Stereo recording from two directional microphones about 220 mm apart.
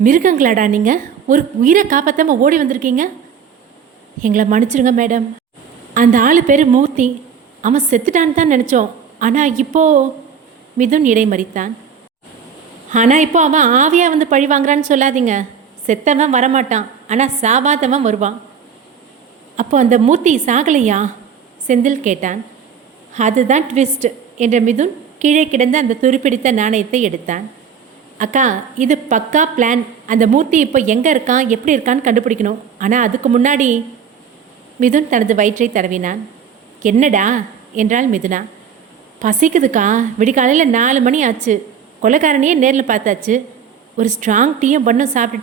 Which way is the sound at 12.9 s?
35° right (ahead or behind).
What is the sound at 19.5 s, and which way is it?
A woman's voice, 35° right (ahead or behind).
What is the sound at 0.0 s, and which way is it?
A woman's voice, 35° right (ahead or behind).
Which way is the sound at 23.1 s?
30° right (ahead or behind).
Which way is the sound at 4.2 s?
35° right (ahead or behind).